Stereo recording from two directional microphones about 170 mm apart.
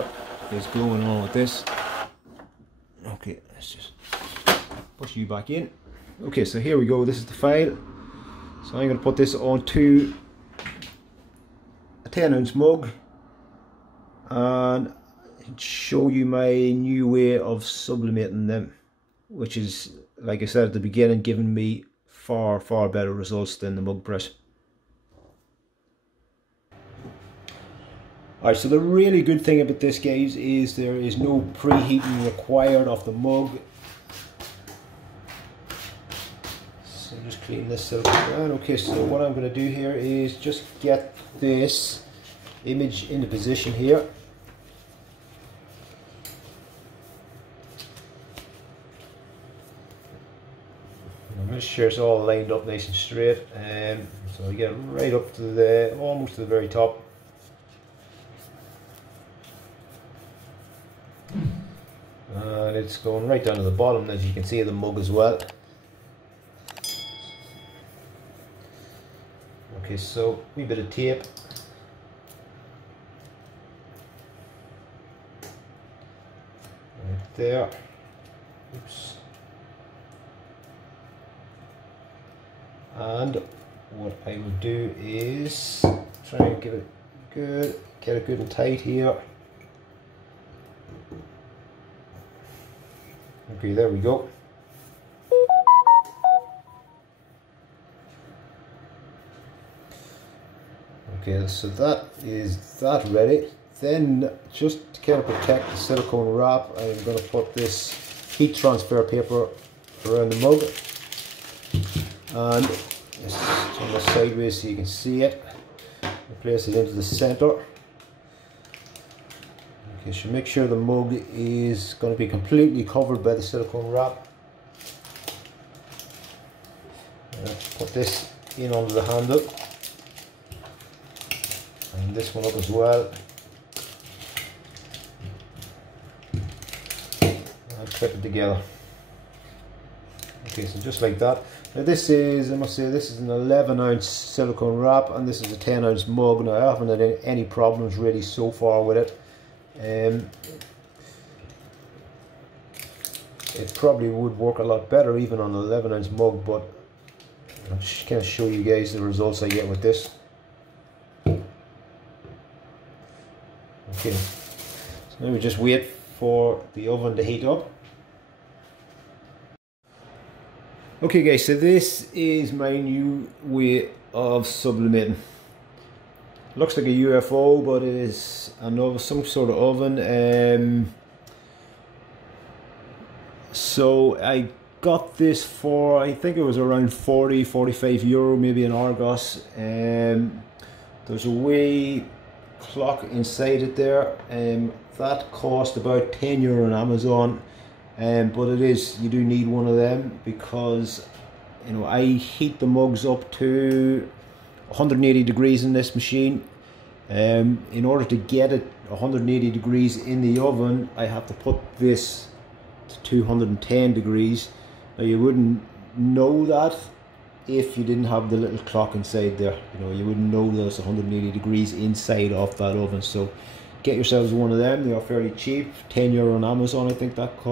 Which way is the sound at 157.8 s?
20° right (ahead or behind).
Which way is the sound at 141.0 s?
25° right (ahead or behind).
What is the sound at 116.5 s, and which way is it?
Speech, 30° right (ahead or behind).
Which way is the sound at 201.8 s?
30° right (ahead or behind).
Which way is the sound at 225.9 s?
30° right (ahead or behind).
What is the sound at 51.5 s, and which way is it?
Speech, 15° right (ahead or behind).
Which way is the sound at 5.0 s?
25° right (ahead or behind).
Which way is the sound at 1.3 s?
30° right (ahead or behind).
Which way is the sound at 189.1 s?
15° right (ahead or behind).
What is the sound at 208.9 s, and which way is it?
Speech, 10° right (ahead or behind).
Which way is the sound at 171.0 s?
60° right (ahead or behind).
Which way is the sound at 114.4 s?
30° right (ahead or behind).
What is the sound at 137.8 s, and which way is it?
Speech, 20° right (ahead or behind).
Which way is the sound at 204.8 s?
35° right (ahead or behind).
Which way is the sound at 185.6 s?
15° right (ahead or behind).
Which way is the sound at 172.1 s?
30° right (ahead or behind).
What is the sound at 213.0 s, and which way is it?
Speech, 30° right (ahead or behind).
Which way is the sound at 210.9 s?
15° right (ahead or behind).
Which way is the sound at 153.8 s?
25° right (ahead or behind).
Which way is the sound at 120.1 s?
35° right (ahead or behind).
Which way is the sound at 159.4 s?
20° right (ahead or behind).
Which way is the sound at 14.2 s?
Centre (ahead or behind).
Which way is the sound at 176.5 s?
20° right (ahead or behind).